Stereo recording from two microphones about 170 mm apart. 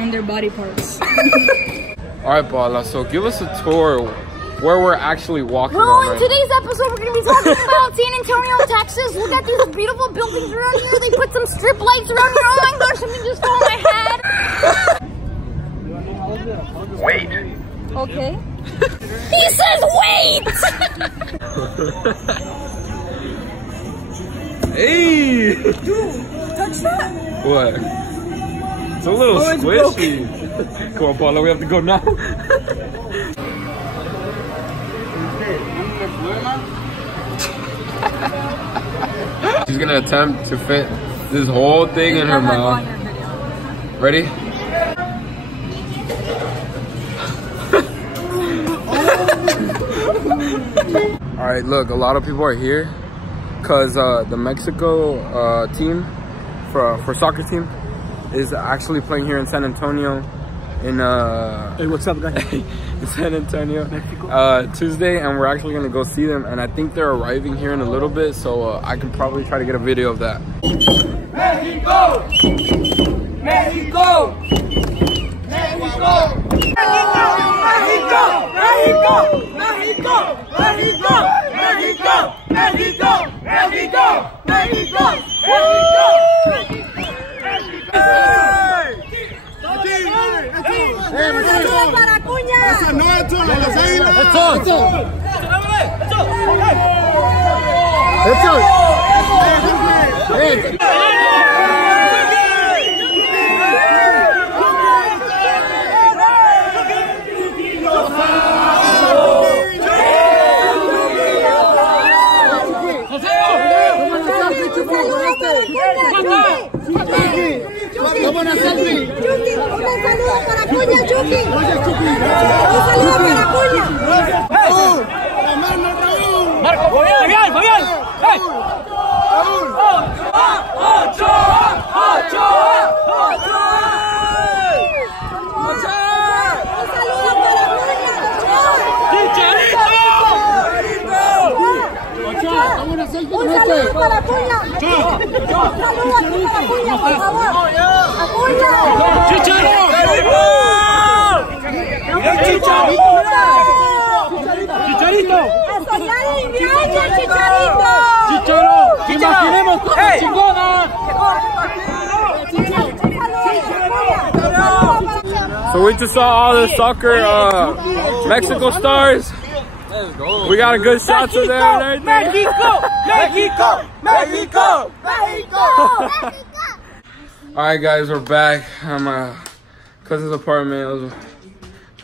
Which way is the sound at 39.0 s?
5° right (ahead or behind).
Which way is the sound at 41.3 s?
10° right (ahead or behind).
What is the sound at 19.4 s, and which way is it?
Speech, 30° right (ahead or behind).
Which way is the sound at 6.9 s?
10° left (ahead or behind).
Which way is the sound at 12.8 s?
Centre (ahead or behind).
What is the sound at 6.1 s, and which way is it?
A woman's voice, 25° left (ahead or behind).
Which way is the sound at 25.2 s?
40° right (ahead or behind).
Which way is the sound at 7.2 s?
20° right (ahead or behind).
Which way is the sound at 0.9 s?
15° right (ahead or behind).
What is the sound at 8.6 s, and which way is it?
A woman's voice, 20° left (ahead or behind).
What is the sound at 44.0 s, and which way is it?
A man's voice, 10° right (ahead or behind).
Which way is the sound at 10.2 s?
40° right (ahead or behind).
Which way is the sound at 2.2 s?
Centre (ahead or behind).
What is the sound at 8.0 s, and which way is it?
Speech, 5° left (ahead or behind).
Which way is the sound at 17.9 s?
5° right (ahead or behind).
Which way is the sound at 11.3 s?
15° left (ahead or behind).